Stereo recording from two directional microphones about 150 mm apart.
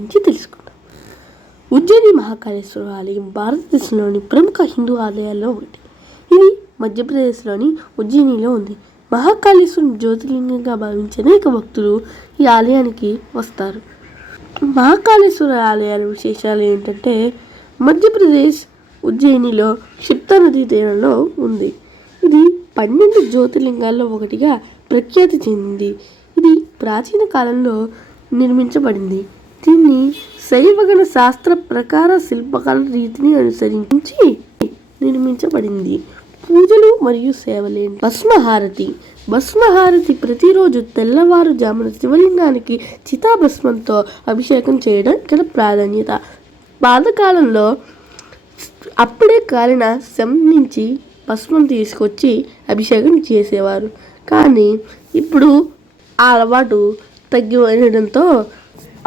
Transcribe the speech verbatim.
నుంచి తెలుసుకుందాం. ఉజ్జయిని మహాకాళేశ్వర ఆలయం భారతదేశంలోని ప్రముఖ హిందూ ఆలయాల్లో ఒకటి. ఇది మధ్యప్రదేశ్లోని ఉజ్జయినిలో ఉంది. మహాకాళేశ్వరుని జ్యోతిర్లింగంగా భావించిన అనేక భక్తులు ఈ ఆలయానికి వస్తారు. మహాకాళేశ్వర ఆలయాల విశేషాలు ఏంటంటే, మధ్యప్రదేశ్ ఉజ్జయినిలో క్షిప్తా నదీ తీరంలో ఉంది. ఇది పన్నెండు జ్యోతిర్లింగాల్లో ఒకటిగా ప్రఖ్యాతి చెందింది. ఇది ప్రాచీన కాలంలో నిర్మించబడింది. దీన్ని శైవగణ శాస్త్ర ప్రకార శిల్పకళ రీతిని అనుసరించి నిర్మించబడింది. పూజలు మరియు సేవలే. భస్మహారతి. భస్మహారతి ప్రతిరోజు తెల్లవారుజామున శివలింగానికి చితాభస్మంతో అభిషేకం చేయడం ఇక్కడ ప్రాధాన్యత. పాతకాలంలో అప్పుడే కాలిన శం నుంచి భస్మం తీసుకొచ్చి అభిషేకం చేసేవారు. కానీ ఇప్పుడు ఆ అలవాటు తగ్గిపోయడంతో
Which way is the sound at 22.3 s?
25° right (ahead or behind).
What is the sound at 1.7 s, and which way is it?
A woman's voice, 20° right (ahead or behind).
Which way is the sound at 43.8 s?
30° right (ahead or behind).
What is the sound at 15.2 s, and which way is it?
A woman's voice, 30° right (ahead or behind).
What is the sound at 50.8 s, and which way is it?
Speech, 15° right (ahead or behind).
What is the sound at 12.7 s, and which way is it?
A woman's voice, 25° left (ahead or behind).